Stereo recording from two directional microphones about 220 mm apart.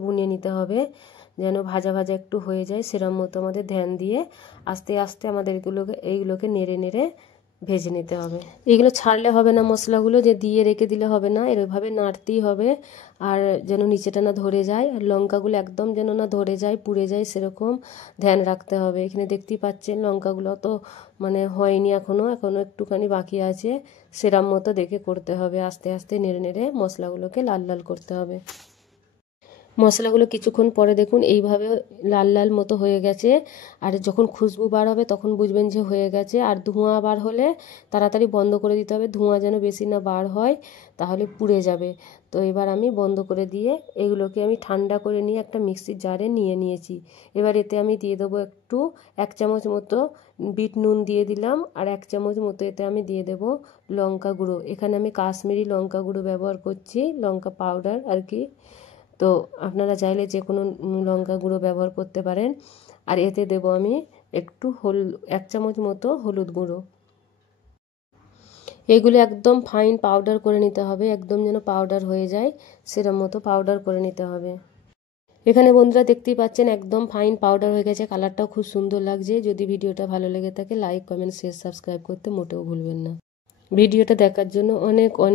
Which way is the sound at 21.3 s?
30° left (ahead or behind).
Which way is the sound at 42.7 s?
35° left (ahead or behind).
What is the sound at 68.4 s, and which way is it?
A woman's voice, 30° left (ahead or behind).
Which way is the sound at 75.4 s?
40° left (ahead or behind).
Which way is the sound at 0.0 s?
20° left (ahead or behind).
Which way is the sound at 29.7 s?
40° left (ahead or behind).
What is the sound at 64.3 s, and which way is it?
Speech, 30° left (ahead or behind).